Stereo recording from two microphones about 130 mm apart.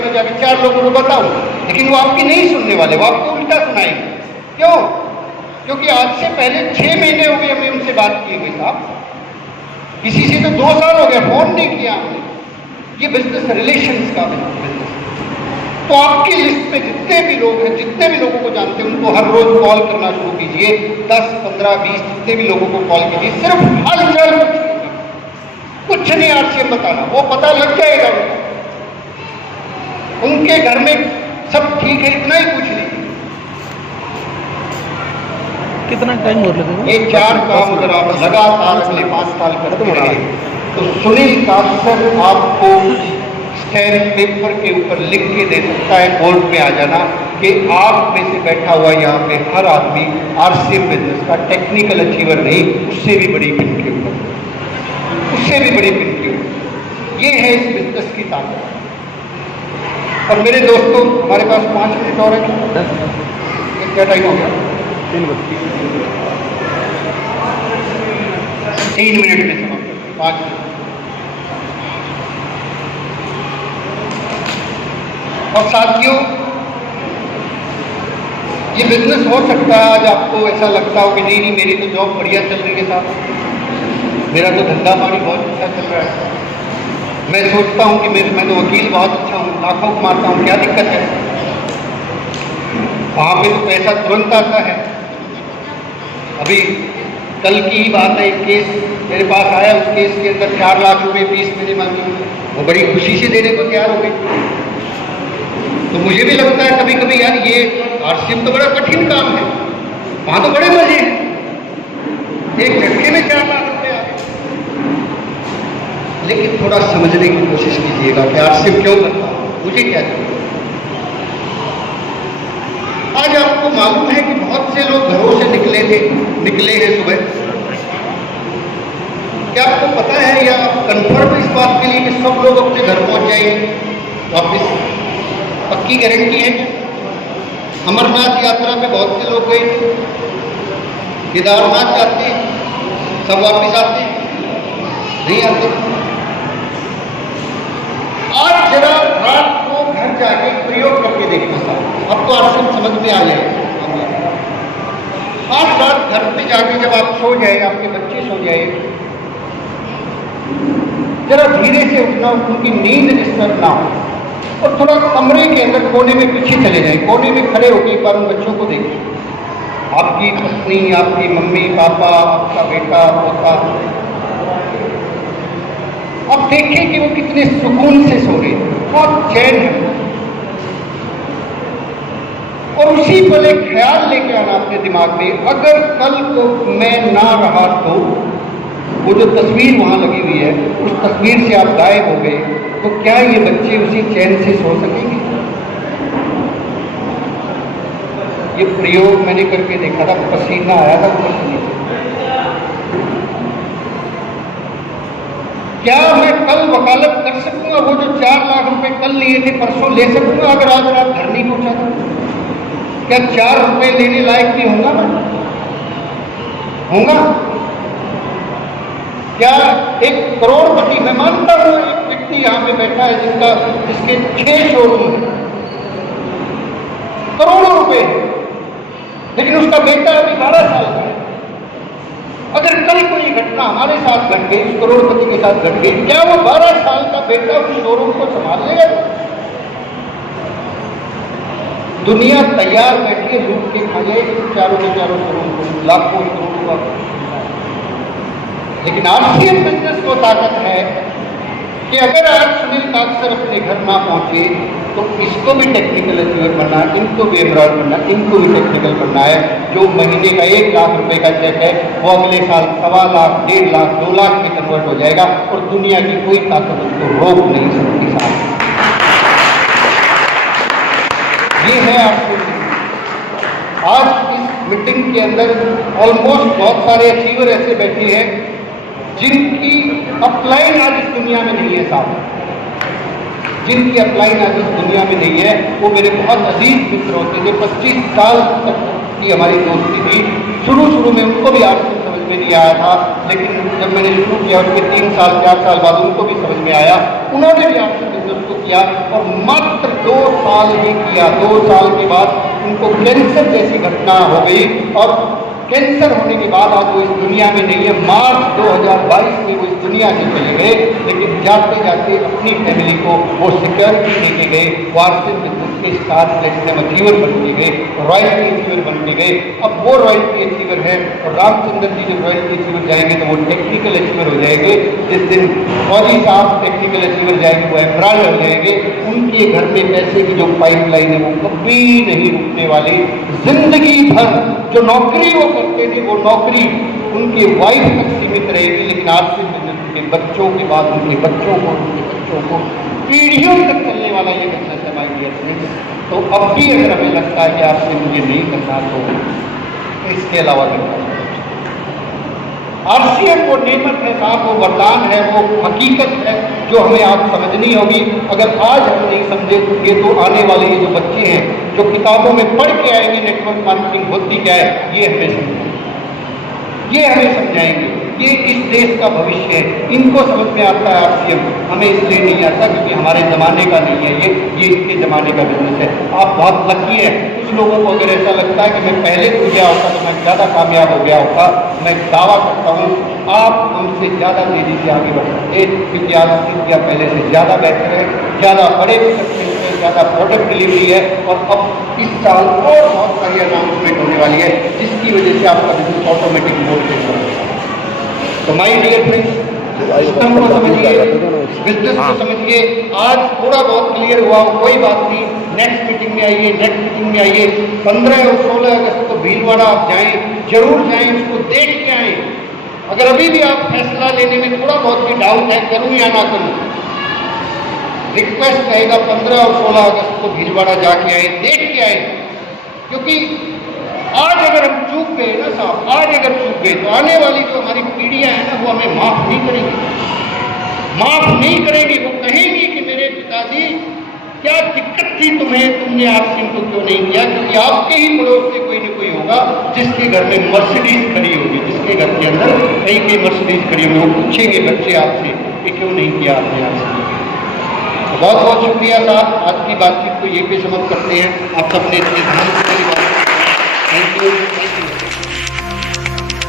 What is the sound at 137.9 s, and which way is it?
A man's voice, 50° right (ahead or behind).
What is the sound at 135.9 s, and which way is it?
A woman's voice, 50° right (ahead or behind).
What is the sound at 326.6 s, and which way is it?
A man's voice, 40° right (ahead or behind).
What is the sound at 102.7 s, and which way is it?
A man's voice, 10° right (ahead or behind).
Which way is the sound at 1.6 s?
25° right (ahead or behind).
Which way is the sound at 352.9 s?
50° right (ahead or behind).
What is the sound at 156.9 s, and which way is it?
A man's voice, 20° right (ahead or behind).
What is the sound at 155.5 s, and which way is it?
A man's voice, 50° right (ahead or behind).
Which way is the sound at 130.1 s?
25° right (ahead or behind).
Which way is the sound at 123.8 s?
25° right (ahead or behind).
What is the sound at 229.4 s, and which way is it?
A man's voice, 45° right (ahead or behind).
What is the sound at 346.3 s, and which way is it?
A man's voice, 40° right (ahead or behind).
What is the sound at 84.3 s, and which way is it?
A man's voice, 20° right (ahead or behind).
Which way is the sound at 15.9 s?
30° right (ahead or behind).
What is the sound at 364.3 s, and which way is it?
A man's voice, 45° right (ahead or behind).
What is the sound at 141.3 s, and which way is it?
A man's voice, 50° right (ahead or behind).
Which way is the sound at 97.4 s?
Centre (ahead or behind).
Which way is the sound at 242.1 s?
45° right (ahead or behind).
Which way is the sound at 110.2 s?
10° right (ahead or behind).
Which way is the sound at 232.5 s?
40° right (ahead or behind).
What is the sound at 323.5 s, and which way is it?
A man's voice, 45° right (ahead or behind).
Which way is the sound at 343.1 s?
40° right (ahead or behind).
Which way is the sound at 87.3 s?
20° right (ahead or behind).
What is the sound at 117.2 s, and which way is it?
A man's voice, 30° right (ahead or behind).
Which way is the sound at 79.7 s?
20° right (ahead or behind).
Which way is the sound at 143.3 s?
45° right (ahead or behind).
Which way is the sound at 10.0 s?
30° right (ahead or behind).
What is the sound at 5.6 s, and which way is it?
A woman's voice, 30° right (ahead or behind).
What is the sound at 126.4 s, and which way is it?
A man's voice, 25° right (ahead or behind).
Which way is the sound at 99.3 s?
10° right (ahead or behind).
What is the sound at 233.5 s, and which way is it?
A man's voice, 45° right (ahead or behind).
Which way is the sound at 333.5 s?
40° right (ahead or behind).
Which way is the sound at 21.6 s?
30° right (ahead or behind).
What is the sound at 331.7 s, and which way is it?
A man's voice, 40° right (ahead or behind).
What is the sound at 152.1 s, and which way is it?
A man's voice, 50° right (ahead or behind).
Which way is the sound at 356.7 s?
45° right (ahead or behind).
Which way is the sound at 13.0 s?
30° right (ahead or behind).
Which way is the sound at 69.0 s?
20° right (ahead or behind).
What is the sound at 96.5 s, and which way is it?
A man's voice, 15° right (ahead or behind).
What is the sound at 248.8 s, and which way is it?
A woman's voice, 40° right (ahead or behind).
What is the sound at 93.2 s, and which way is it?
A man's voice, 20° right (ahead or behind).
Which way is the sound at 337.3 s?
40° right (ahead or behind).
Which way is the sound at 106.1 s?
5° right (ahead or behind).